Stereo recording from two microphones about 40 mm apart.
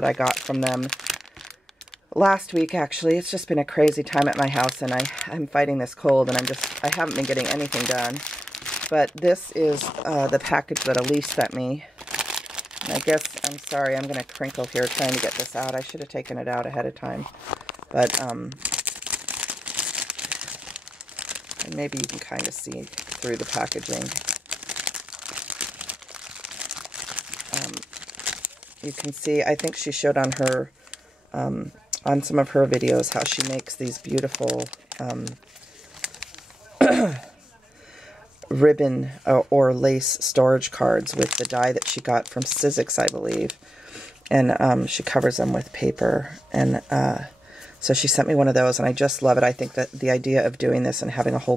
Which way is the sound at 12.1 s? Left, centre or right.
Centre.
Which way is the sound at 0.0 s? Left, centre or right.
Centre.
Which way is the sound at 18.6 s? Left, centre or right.
Right.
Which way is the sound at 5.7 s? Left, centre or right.
Centre.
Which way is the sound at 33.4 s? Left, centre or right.
Centre.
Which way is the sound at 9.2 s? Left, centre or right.
Left.